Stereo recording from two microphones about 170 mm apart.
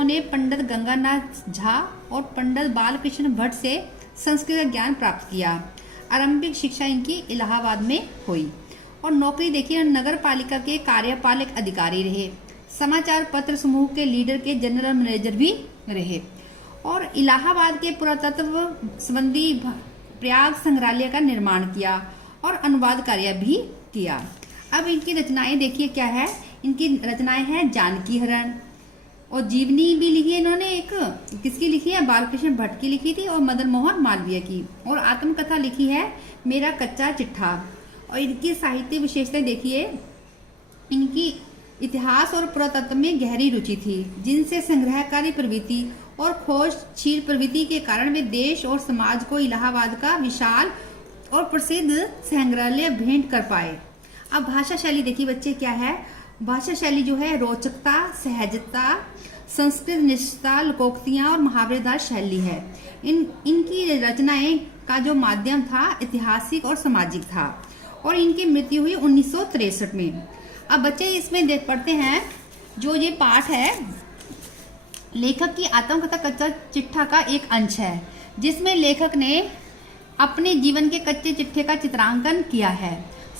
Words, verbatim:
ने पंडित गंगानाथ झा और पंडित बालकृष्ण भट्ट से संस्कृत का ज्ञान प्राप्त किया। आरंभिक शिक्षा इनकी इलाहाबाद में हुई और नौकरी देखिए नगर पालिका के कार्यपालक अधिकारी रहे, समाचार पत्र समूह के लीडर के जनरल मैनेजर भी रहे और इलाहाबाद के पुरातत्व संबंधी प्रयाग संग्रहालय का निर्माण किया और अनुवाद कार्य भी किया। अब इनकी रचनाएं देखिए क्या है, इनकी रचनाएं हैं जानकी हरण और जीवनी भी लिखी है इन्होंने, एक किसकी लिखी है, बालकृष्ण भट्ट की लिखी थी और मदन मोहन मालवीय की, और आत्मकथा लिखी है मेरा कच्चा चिट्ठा। और इनकी साहित्य विशेषताएं देखिए, इनकी इतिहास और पुरातत्व में गहरी रुचि थी, जिनसे संग्रहकारी प्रवृत्ति और खोजशील प्रवृत्ति के कारण वे देश और समाज को इलाहाबाद का विशाल और प्रसिद्ध संग्रहालय भेंट कर पाए। अब भाषा शैली देखिए बच्चे क्या है, भाषा शैली जो है रोचकता, सहजता, संस्कृत निष्ठता, लोकोक्तियां और मुहावरेदार शैली है। इन इनकी रचनाएं का जो माध्यम था ऐतिहासिक और सामाजिक था और इनकी मृत्यु हुई उन्नीस सौ तिरसठ में। अब बच्चे इसमें देख पढ़ते हैं जो ये पाठ है, लेखक की आत्मकथा कच्चा चिट्ठा का एक अंश है, जिसमें लेखक ने अपने जीवन के कच्चे चिट्ठे का चित्रांकन किया है।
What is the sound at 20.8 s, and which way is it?
A woman's voice, 45° right (ahead or behind).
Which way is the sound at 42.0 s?
50° right (ahead or behind).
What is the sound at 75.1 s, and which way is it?
A woman's voice, 35° right (ahead or behind).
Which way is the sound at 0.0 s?
45° right (ahead or behind).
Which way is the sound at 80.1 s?
35° right (ahead or behind).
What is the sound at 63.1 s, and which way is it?
A woman's voice, 50° right (ahead or behind).